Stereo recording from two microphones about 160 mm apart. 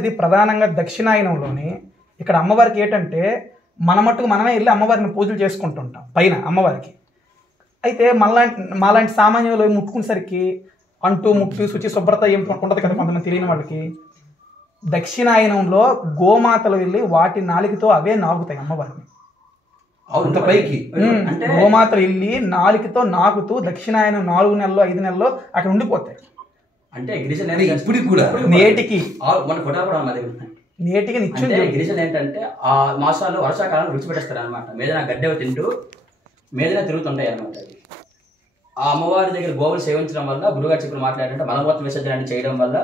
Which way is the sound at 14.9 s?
5° left (ahead or behind).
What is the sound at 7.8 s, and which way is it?
Speech, 5° right (ahead or behind).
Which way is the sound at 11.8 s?
20° left (ahead or behind).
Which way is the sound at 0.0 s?
5° right (ahead or behind).